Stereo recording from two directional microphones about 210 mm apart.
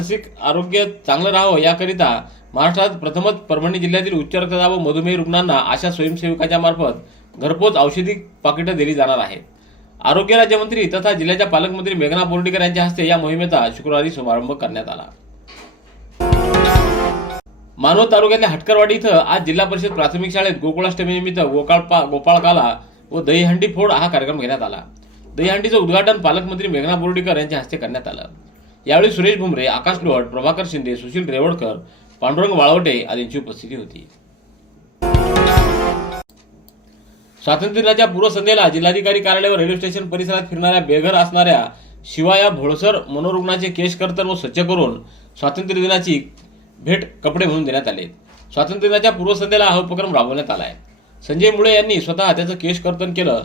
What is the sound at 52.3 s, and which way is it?
A man's voice, 5° left (ahead or behind).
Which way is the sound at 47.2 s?
35° left (ahead or behind).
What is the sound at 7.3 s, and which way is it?
A man's voice, 60° left (ahead or behind).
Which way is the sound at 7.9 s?
40° left (ahead or behind).